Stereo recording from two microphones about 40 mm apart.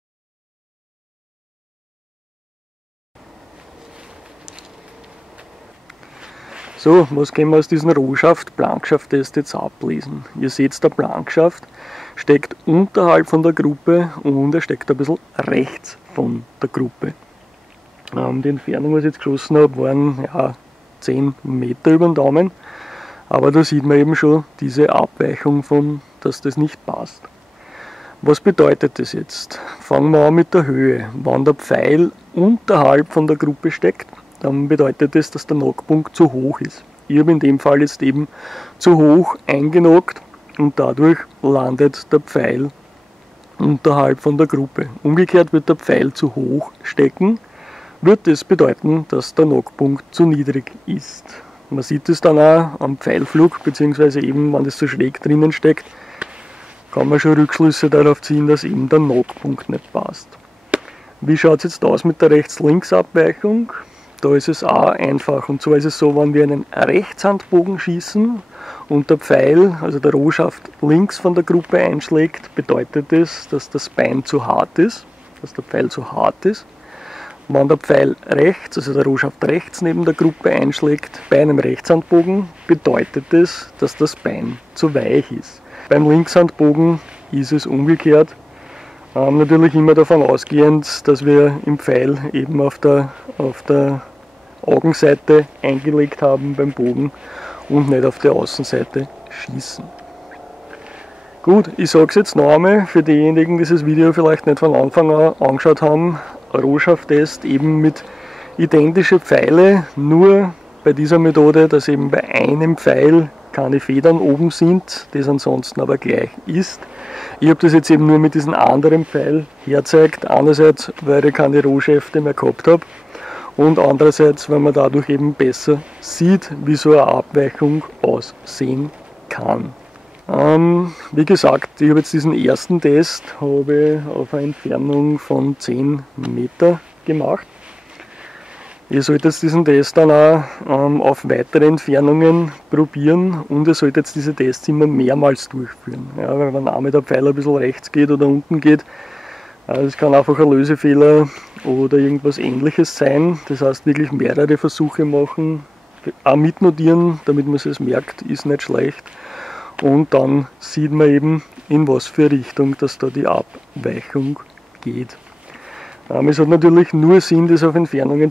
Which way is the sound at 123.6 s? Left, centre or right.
Centre.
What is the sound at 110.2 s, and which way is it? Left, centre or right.
Speech, centre.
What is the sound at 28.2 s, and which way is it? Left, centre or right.
Speech, centre.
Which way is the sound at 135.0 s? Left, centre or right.
Centre.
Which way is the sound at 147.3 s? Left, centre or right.
Centre.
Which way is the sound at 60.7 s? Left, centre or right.
Right.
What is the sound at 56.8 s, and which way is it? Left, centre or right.
Speech, centre.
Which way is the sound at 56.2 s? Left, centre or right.
Right.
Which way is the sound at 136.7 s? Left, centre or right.
Centre.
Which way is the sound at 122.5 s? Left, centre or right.
Centre.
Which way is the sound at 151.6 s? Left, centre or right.
Right.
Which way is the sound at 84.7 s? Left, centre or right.
Centre.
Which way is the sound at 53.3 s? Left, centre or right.
Centre.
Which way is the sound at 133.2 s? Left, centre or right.
Centre.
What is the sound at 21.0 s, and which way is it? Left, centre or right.
Speech, centre.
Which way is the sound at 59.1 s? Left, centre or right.
Right.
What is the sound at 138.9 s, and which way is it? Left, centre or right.
Speech, right.